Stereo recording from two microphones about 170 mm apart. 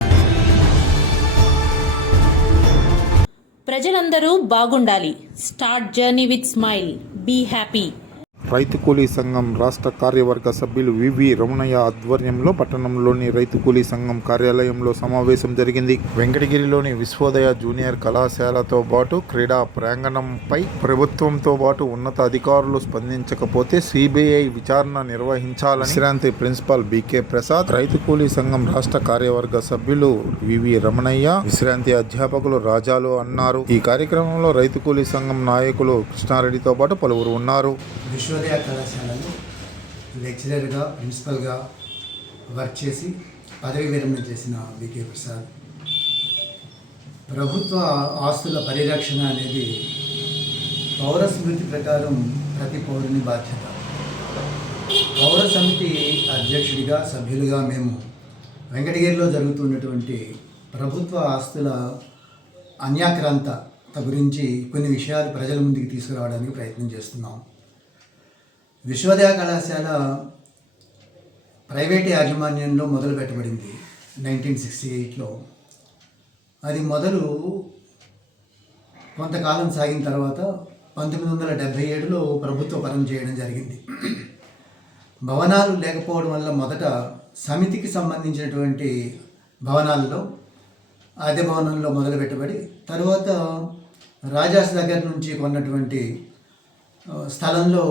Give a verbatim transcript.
ప్రజలందరూ బాగుండాలి. Start journey with smile. Be happy. రైతు కూలీ సంఘం రాష్ట్ర కార్యవర్గ సభ్యులు వివి రమణయ్య ఆధ్వర్యంలో పట్టణంలోని రైతు కూలీ సంఘం కార్యాలయంలో సమావేశం జరిగింది. వెంకటగిరిలోని విశ్వోదయ జూనియర్ కళాశాలతో పాటు క్రీడా ప్రాంగణంపై ప్రభుత్వంతో పాటు ఉన్నత అధికారులు స్పందించకపోతే సిబిఐ విచారణ నిర్వహించాలని విశ్రాంతి ప్రిన్సిపాల్ బికే ప్రసాద్, రైతు కూలీ సంఘం రాష్ట్ర కార్యవర్గ సభ్యులు వివి రమణయ్య, విశ్రాంతి అధ్యాపకులు రాజాలు అన్నారు. ఈ కార్యక్రమంలో రైతు కూలీ సంఘం నాయకులు కృష్ణారెడ్డితో పాటు పలువురు ఉన్నారు. విశ్వోదయ కళాశాలలో లెక్చరర్గా ప్రిన్సిపల్గా వర్క్ చేసి పదవి విరమణ చేసిన బికే ప్రసాద్. ప్రభుత్వ ఆస్తుల పరిరక్షణ అనేది పౌర స్మృతి ప్రకారం ప్రతి పౌరుని బాధ్యత. పౌర సమితి అధ్యక్షుడిగా సభ్యులుగా మేము వెంకటగిరిలో జరుగుతున్నటువంటి ప్రభుత్వ ఆస్తుల అన్యాక్రాంత గురించి కొన్ని విషయాలు ప్రజల ముందుకు తీసుకురావడానికి ప్రయత్నం చేస్తున్నాం. విశ్వోదయ కళాశాల ప్రైవేట్ యాజమాన్యంలో మొదలు పెట్టబడింది నైన్టీన్ సిక్స్టీ ఎయిట్లో. అది మొదలు కొంతకాలం సాగిన తర్వాత పంతొమ్మిది వందల డెబ్భై ఏడులో ప్రభుత్వ పరం చేయడం జరిగింది. భవనాలు లేకపోవడం వల్ల మొదట సమితికి సంబంధించినటువంటి భవనాల్లో అద్దె భవనంలో మొదలు పెట్టబడి తర్వాత రాజాస్ దగ్గర నుంచి కొన్నటువంటి స్థలంలో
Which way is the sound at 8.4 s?
15° right (ahead or behind).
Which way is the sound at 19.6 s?
25° right (ahead or behind).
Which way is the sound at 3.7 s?
35° left (ahead or behind).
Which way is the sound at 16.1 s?
25° right (ahead or behind).